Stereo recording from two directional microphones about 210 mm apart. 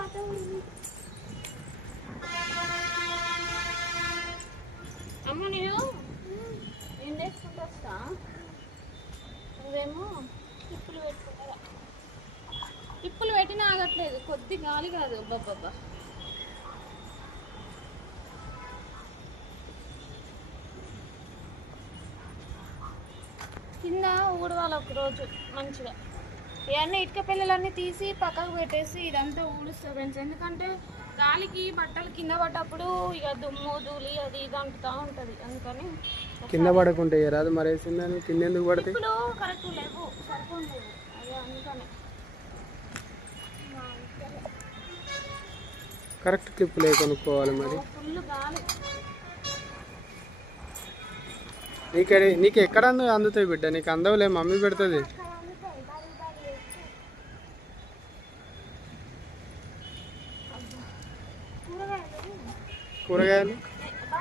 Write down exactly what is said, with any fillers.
అమ్మ నేను ఏం చేసుకుంటా వస్తా, నువ్వేమో టిప్పులు పెట్టుకుంటారా? టిప్పులు పెట్టినా ఆగట్లేదు, కొద్ది గాలి కాదు. అబ్బబ్బబ్బా కింద ఊడవాలి ఒకరోజు మంచిగా. ఇవన్నీ ఇటుక పిల్లలన్నీ తీసి పక్కకు పెట్టేసి ఇదంతా ఊడుస్తా ఫ్రెండ్స్. ఎందుకంటే గాలికి బట్టలు కింద పడ్డప్పుడు ఇక దుమ్ము ధూళి అది ఇది అంటుతా ఉంటుంది. అందుకని కింద పడకుంటే రాదు మరి కింద ఎందుకు పడితే ఇప్పుడు కరెక్ట్ లేవు, సరిపోలేదు. అదే అందుకని కరెక్ట్ క్లిప్పులే కొనుక్కోవాలి. మరి ఫుల్ గాలి నీకు నీకు ఎక్కడ అందుతాయి బిడ్డ, నీకు అందవులే, మమ్మీ పెడుతుంది. కూరగాయలు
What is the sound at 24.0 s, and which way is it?
A woman's voice, 40° right (ahead or behind).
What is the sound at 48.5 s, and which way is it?
Speech, 45° right (ahead or behind).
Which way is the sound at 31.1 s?
55° right (ahead or behind).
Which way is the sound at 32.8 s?
Centre (ahead or behind).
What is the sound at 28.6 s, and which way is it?
A woman's voice, 35° right (ahead or behind).